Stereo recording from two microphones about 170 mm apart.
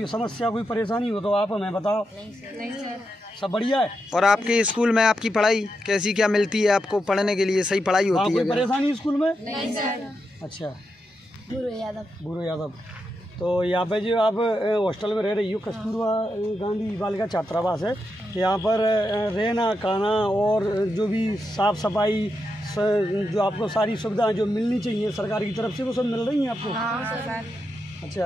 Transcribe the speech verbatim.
समस्या कोई परेशानी हो तो आप हमें बताओ। नहीं सर, सब बढ़िया है। और आपके स्कूल में आपकी पढ़ाई कैसी, क्या मिलती है आपको पढ़ने के लिए? सही पढ़ाई होती है? कोई परेशानी स्कूल में? नहीं सर। अच्छा, बुरो यादव। बुरो यादव। तो यहाँ पे जो आप हॉस्टल में रह रही हो, कस्तूरबा गांधी बालिका छात्रावास है, यहाँ पर रहना, खाना और जो भी साफ सफाई, जो आपको सारी सुविधाएं जो मिलनी चाहिए सरकार की तरफ से, वो सब मिल रही हैं आपको? हाँ सरकार। अच्छा।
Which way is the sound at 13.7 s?
30° left (ahead or behind).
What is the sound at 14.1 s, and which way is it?
Speech, 30° left (ahead or behind).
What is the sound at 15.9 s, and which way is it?
Speech, 25° left (ahead or behind).